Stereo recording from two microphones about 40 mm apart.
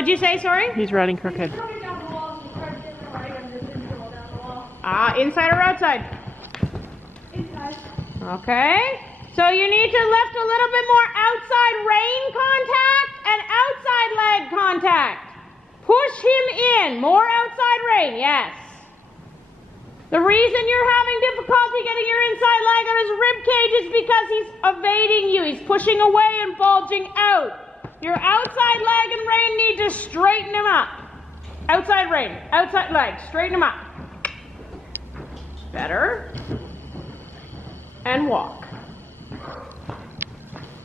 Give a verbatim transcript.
What'd you say, sorry? He's riding crooked. Ah, inside or outside? Inside. Okay. So you need to lift a little bit more outside rein contact and outside leg contact. Push him in. More outside rein, yes. The reason you're having difficulty getting your inside leg on his rib cage is because he's evading you. He's pushing away and bulging out. Your outside leg and rein need to straighten him up. Outside rein, outside leg, straighten him up. Better. And walk.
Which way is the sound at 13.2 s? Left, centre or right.
Left.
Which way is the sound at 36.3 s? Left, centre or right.
Left.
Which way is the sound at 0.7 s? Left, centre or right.
Centre.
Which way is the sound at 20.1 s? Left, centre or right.
Left.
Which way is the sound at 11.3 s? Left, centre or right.
Left.